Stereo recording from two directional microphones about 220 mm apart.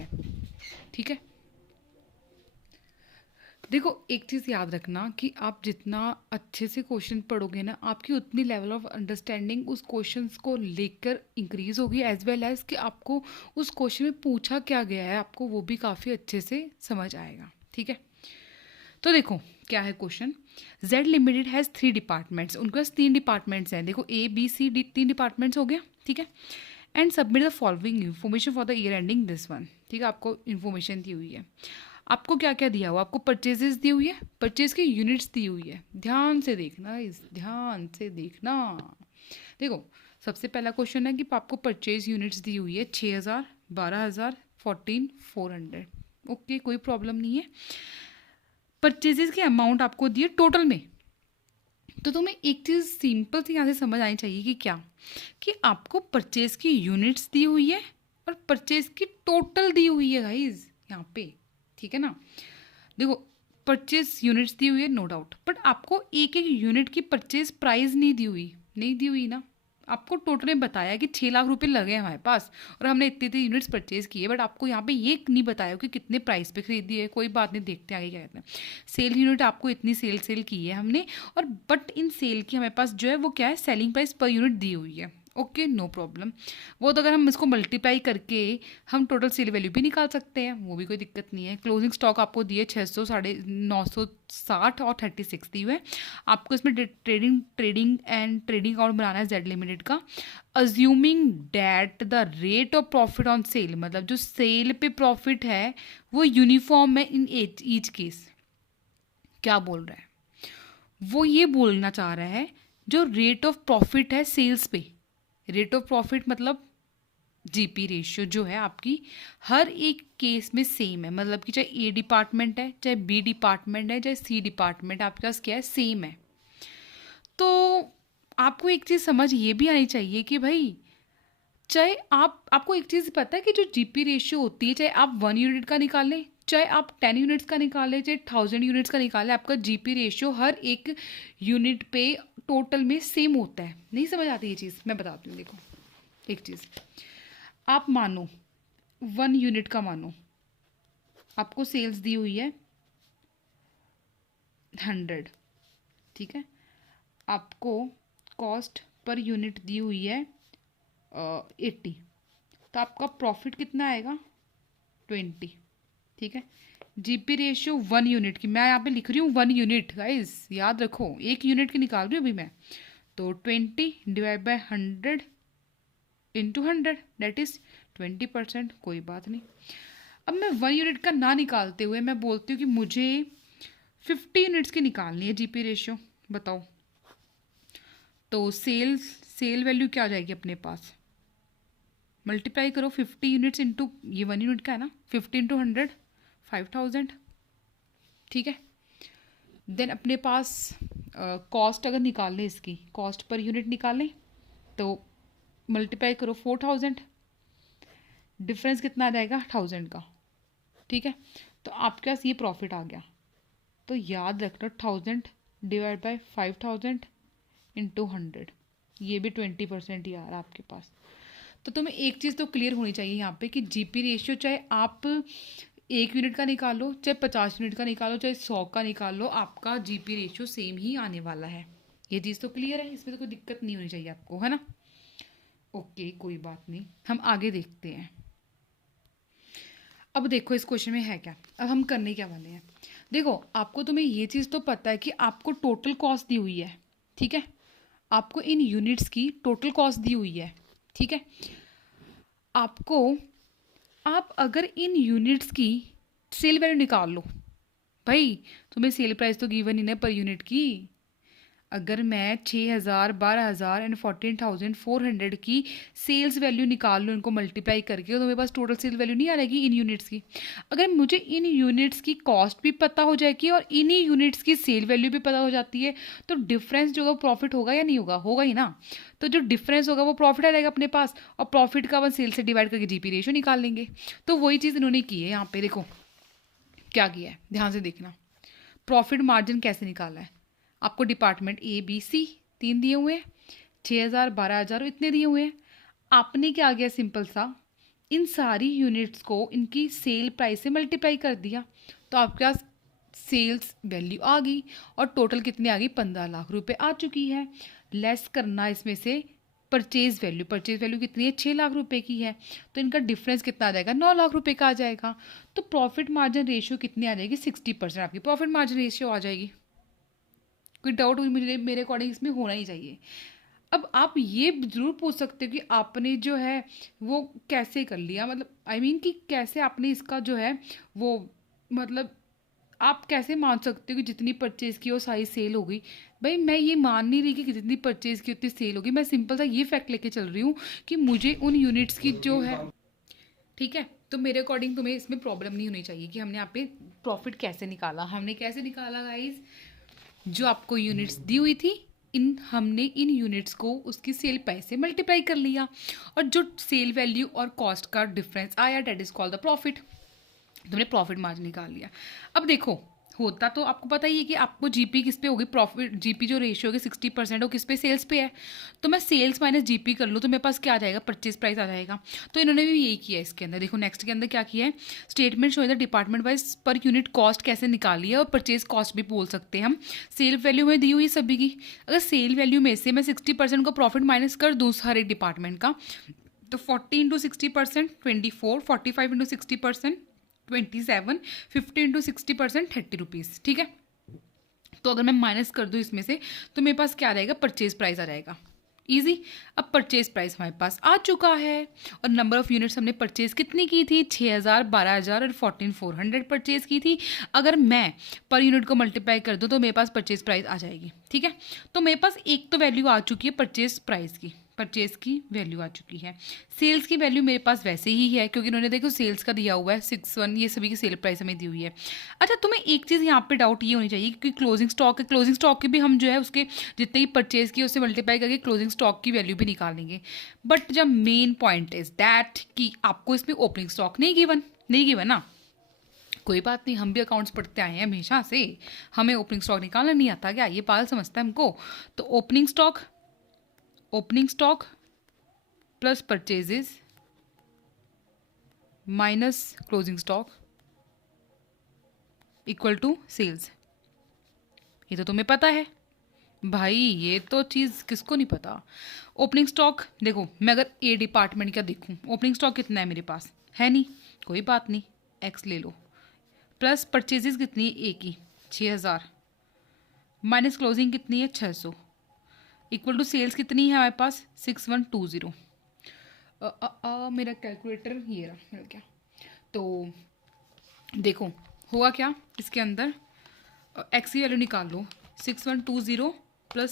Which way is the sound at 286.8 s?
40° left (ahead or behind).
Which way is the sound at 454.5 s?
55° left (ahead or behind).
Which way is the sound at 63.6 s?
50° left (ahead or behind).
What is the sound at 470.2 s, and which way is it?
A woman's voice, 55° left (ahead or behind).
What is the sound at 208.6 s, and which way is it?
A woman's voice, 30° left (ahead or behind).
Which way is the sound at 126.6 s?
55° left (ahead or behind).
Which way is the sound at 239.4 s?
35° left (ahead or behind).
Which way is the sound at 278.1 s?
40° left (ahead or behind).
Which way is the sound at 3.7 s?
40° left (ahead or behind).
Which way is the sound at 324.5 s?
35° left (ahead or behind).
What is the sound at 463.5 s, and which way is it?
A woman's voice, 55° left (ahead or behind).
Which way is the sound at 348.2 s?
40° left (ahead or behind).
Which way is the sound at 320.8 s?
45° left (ahead or behind).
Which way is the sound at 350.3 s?
45° left (ahead or behind).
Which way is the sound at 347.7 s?
5° left (ahead or behind).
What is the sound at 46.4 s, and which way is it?
Speech, 45° left (ahead or behind).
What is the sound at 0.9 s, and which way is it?
Speech, 45° left (ahead or behind).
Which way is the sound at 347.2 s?
Centre (ahead or behind).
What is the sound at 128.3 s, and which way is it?
A woman's voice, 50° left (ahead or behind).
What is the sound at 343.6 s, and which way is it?
A woman's voice, 50° left (ahead or behind).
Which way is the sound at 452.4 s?
55° left (ahead or behind).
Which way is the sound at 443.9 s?
50° left (ahead or behind).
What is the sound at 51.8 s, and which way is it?
A woman's voice, 40° left (ahead or behind).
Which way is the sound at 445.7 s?
50° left (ahead or behind).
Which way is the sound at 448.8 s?
50° left (ahead or behind).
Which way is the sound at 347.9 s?
20° left (ahead or behind).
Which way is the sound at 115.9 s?
50° left (ahead or behind).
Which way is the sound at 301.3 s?
40° left (ahead or behind).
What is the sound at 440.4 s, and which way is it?
Speech, 55° left (ahead or behind).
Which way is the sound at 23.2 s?
50° left (ahead or behind).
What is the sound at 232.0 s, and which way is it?
Speech, 40° left (ahead or behind).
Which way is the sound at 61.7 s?
40° left (ahead or behind).